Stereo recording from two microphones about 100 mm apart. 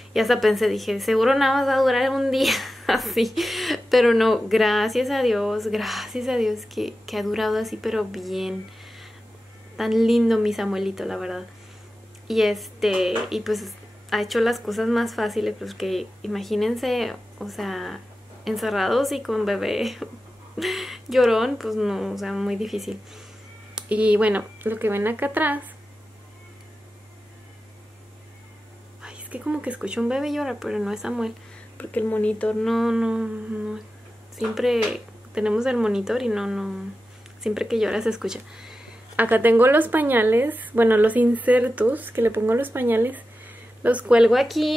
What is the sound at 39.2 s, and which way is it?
A woman's voice, 20° right (ahead or behind).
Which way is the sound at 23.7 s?
15° right (ahead or behind).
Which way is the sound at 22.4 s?
5° right (ahead or behind).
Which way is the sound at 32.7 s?
5° right (ahead or behind).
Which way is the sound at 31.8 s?
15° left (ahead or behind).